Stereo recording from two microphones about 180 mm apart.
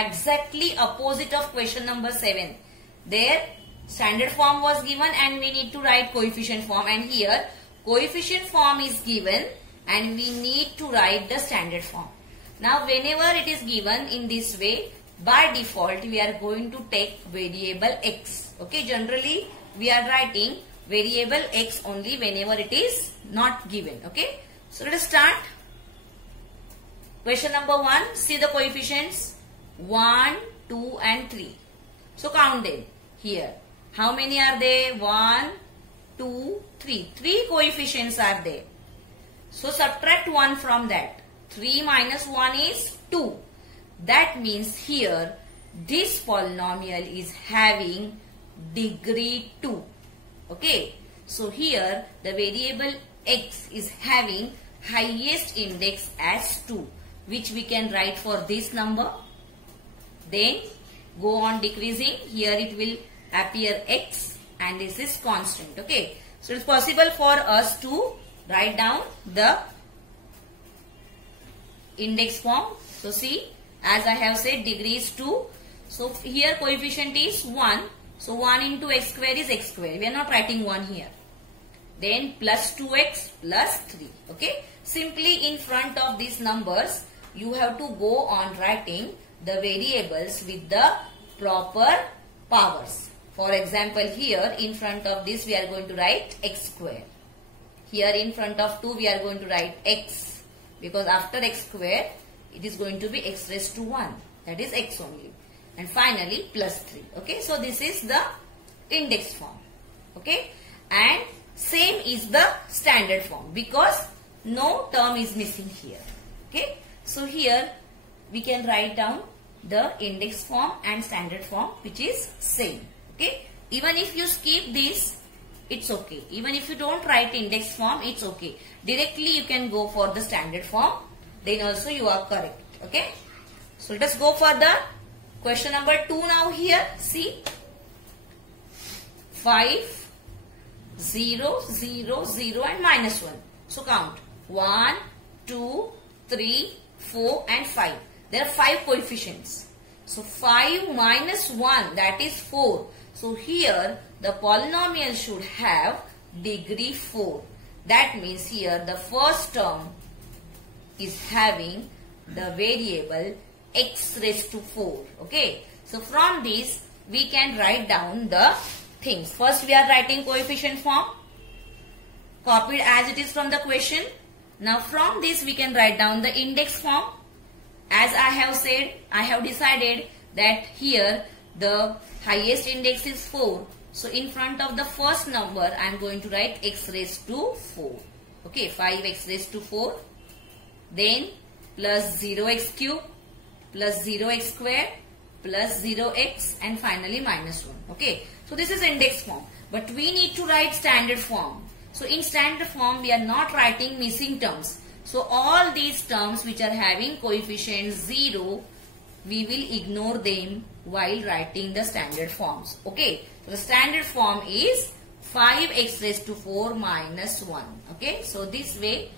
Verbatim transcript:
exactly opposite of question number seven. There standard form was given and we need to write coefficient form, and here coefficient form is given and we need to write the standard form. Now whenever it is given in this way, by default we are going to take variable x. Okay, generally we are writing variable x only whenever it is not given. Okay, so let us start. Question number one, see the coefficients one, two and three. So count them here. How many are there? one, two, three. three coefficients are there. So subtract one from that. three minus one is two. That means here this polynomial is having degree two. Okay. So here the variable x is having highest index as two, which we can write for this number. Then go on decreasing. Here it will appear x and this is constant. Okay. So it's possible for us to write down the index form. So see, as I have said, degree is two. So here coefficient is one. So one into x square is x square. We are not writing one here. Then plus two x plus three. Okay. Simply in front of these numbers, you have to go on writing the variables with the proper powers. For example, here in front of this we are going to write x square. Here in front of two we are going to write x, because after x square it is going to be x raised to one. That is x only. And finally plus three. Okay, so this is the index form. Okay, and same is the standard form because no term is missing here. Okay, so here we can write down the index form and standard form, which is same. Okay, even if you skip this, it's okay. Even if you don't write index form, it's okay. Directly you can go for the standard form. Then also you are correct. Okay, so let us go for the question number two now. Here see, five, zero, zero, zero and minus one. So count one, two, three, four and five. There are five coefficients. So five minus one, that is four. So here the polynomial should have degree four. That means here the first term is having the variable x raised to four. Okay. So from this we can write down the things. First we are writing coefficient form, copied as it is from the question. Now from this we can write down the index form. As I have said, I have decided that here the highest index is four. So in front of the first number I am going to write x raised to four. Okay, five x raised to four. Then plus zero x cube plus zero x square plus zero x and finally minus one. Okay, so this is index form. But we need to write standard form. So in standard form we are not writing missing terms. So all these terms which are having coefficient zero, we will ignore them while writing the standard forms. Okay, so the standard form is five x raised to four minus one. Okay, so this way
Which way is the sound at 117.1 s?
55° left (ahead or behind).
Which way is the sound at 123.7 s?
55° left (ahead or behind).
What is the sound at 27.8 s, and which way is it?
A woman's voice, 55° left (ahead or behind).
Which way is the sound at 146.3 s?
55° left (ahead or behind).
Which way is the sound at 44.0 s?
60° left (ahead or behind).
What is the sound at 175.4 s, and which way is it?
A woman's voice, 60° left (ahead or behind).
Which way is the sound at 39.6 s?
55° left (ahead or behind).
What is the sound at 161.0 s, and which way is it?
Speech, 55° left (ahead or behind).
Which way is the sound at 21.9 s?
55° left (ahead or behind).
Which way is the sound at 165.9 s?
55° left (ahead or behind).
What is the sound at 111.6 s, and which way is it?
A woman's voice, 55° left (ahead or behind).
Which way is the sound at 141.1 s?
55° left (ahead or behind).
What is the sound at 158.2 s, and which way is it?
A woman's voice, 55° left (ahead or behind).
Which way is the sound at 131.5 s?
55° left (ahead or behind).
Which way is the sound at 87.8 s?
55° left (ahead or behind).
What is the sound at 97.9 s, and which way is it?
A woman's voice, 55° left (ahead or behind).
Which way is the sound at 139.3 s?
55° left (ahead or behind).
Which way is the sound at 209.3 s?
60° left (ahead or behind).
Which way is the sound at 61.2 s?
60° left (ahead or behind).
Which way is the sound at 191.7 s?
60° left (ahead or behind).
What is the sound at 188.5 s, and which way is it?
A woman's voice, 55° left (ahead or behind).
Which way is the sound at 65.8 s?
60° left (ahead or behind).